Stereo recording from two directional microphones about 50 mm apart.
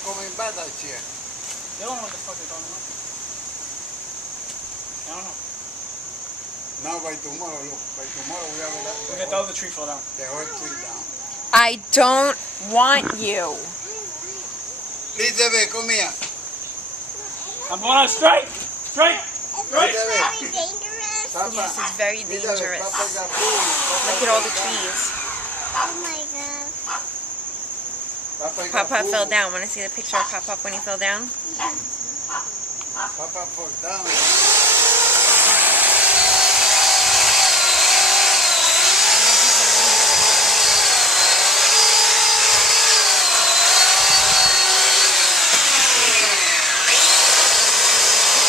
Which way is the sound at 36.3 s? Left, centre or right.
Centre.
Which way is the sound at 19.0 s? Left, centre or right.
Right.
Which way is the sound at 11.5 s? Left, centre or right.
Centre.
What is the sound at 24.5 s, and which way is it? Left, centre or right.
Speech, centre.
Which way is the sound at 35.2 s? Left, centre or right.
Right.